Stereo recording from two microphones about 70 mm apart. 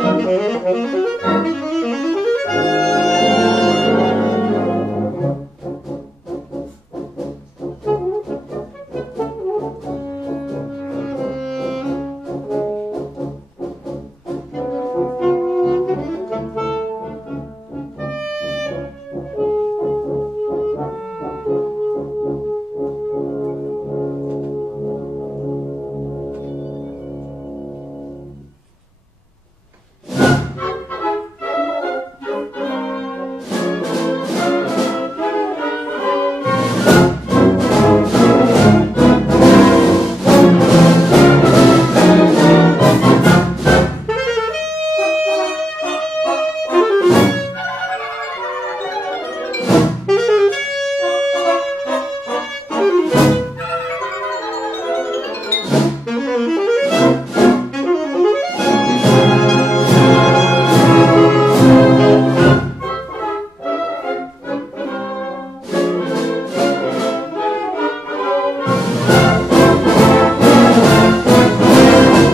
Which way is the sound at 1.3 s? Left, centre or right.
Centre.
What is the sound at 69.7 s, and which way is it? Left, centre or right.
Music, centre.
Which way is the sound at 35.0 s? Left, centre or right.
Left.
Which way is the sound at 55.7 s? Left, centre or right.
Centre.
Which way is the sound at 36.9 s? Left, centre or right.
Left.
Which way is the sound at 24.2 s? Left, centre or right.
Centre.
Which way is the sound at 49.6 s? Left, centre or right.
Centre.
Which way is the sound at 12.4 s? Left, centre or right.
Centre.